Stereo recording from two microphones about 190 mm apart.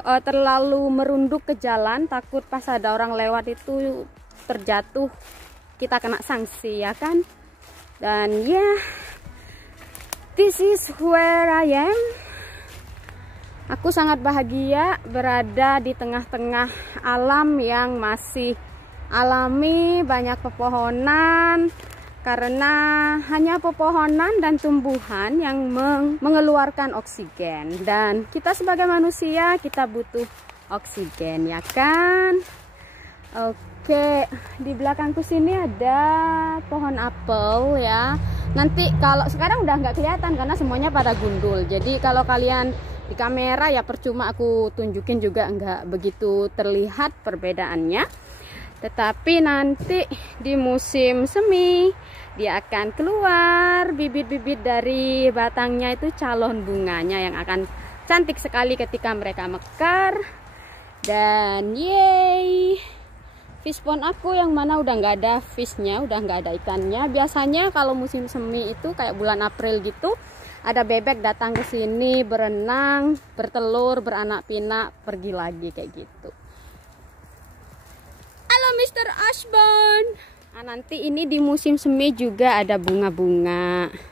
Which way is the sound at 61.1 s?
15° right (ahead or behind).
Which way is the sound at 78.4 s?
55° right (ahead or behind).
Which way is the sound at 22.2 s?
10° right (ahead or behind).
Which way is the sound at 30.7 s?
10° right (ahead or behind).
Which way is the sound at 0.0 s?
10° right (ahead or behind).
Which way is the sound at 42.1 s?
15° right (ahead or behind).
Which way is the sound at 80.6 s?
10° right (ahead or behind).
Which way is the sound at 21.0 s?
10° right (ahead or behind).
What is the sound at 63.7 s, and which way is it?
Speech, 25° right (ahead or behind).